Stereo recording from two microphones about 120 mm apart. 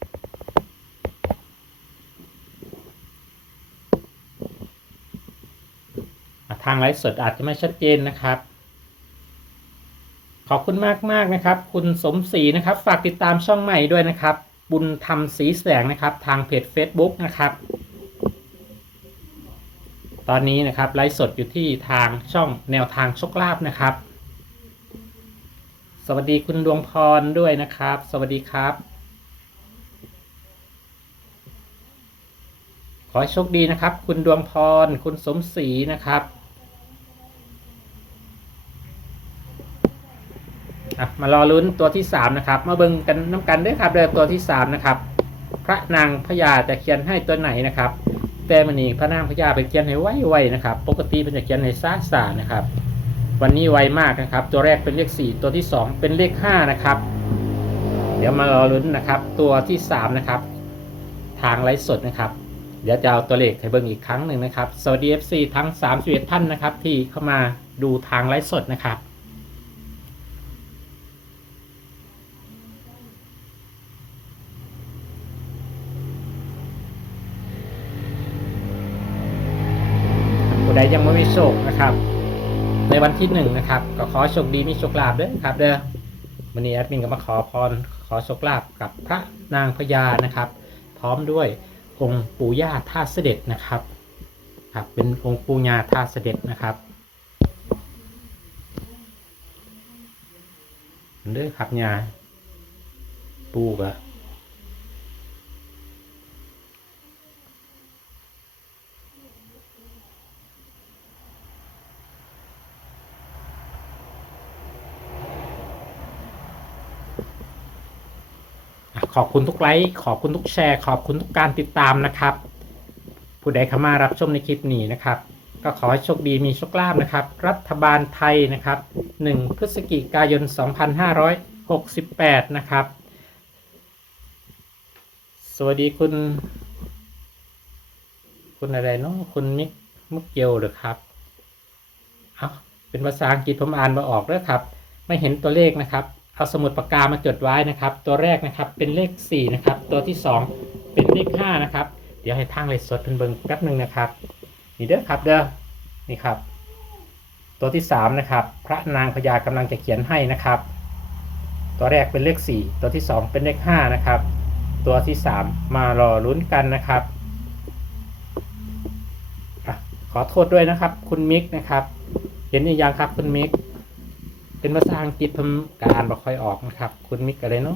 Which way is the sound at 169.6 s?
25° right (ahead or behind).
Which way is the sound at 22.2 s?
50° right (ahead or behind).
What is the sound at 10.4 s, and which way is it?
Speech, 40° right (ahead or behind).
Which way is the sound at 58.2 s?
25° right (ahead or behind).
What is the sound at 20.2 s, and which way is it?
Speech, 35° right (ahead or behind).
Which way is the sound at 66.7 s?
40° right (ahead or behind).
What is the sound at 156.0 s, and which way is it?
Speech, 20° right (ahead or behind).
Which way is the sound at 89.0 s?
35° right (ahead or behind).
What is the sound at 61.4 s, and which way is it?
Speech, 35° right (ahead or behind).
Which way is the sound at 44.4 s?
25° right (ahead or behind).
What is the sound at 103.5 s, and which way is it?
Speech, 25° right (ahead or behind).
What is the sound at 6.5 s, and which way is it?
Speech, 30° right (ahead or behind).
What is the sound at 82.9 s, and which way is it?
Speech, 35° right (ahead or behind).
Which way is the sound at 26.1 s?
35° right (ahead or behind).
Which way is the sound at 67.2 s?
25° right (ahead or behind).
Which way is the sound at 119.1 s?
15° right (ahead or behind).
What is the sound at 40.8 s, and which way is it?
Speech, 30° right (ahead or behind).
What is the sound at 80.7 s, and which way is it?
Music, 30° right (ahead or behind).